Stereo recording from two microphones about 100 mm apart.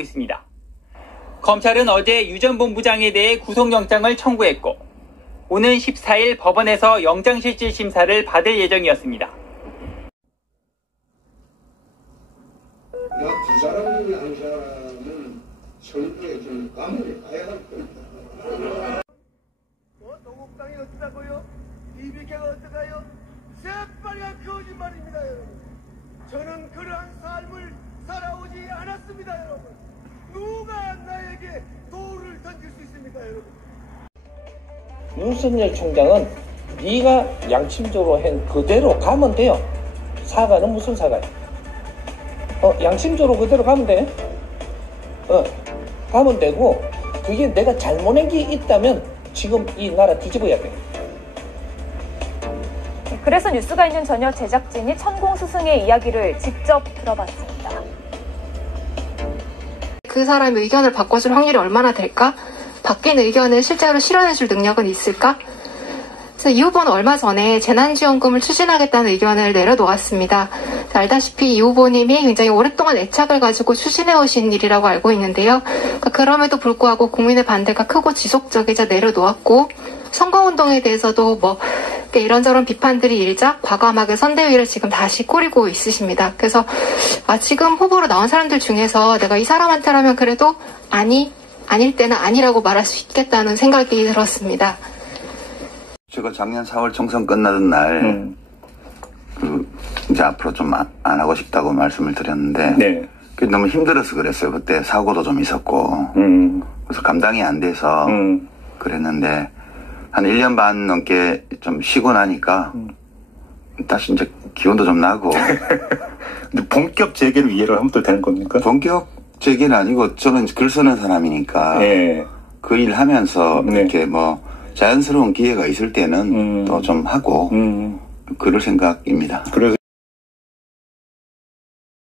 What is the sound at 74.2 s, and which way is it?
Speech, 55° left (ahead or behind).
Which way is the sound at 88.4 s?
55° left (ahead or behind).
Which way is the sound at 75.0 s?
15° left (ahead or behind).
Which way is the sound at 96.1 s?
25° left (ahead or behind).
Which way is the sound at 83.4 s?
15° left (ahead or behind).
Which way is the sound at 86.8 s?
55° left (ahead or behind).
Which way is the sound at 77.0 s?
15° left (ahead or behind).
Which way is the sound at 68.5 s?
15° left (ahead or behind).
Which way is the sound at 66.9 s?
50° left (ahead or behind).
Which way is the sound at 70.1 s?
55° left (ahead or behind).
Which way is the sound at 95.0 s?
55° left (ahead or behind).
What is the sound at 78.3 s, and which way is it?
Speech, 55° left (ahead or behind).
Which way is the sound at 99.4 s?
30° left (ahead or behind).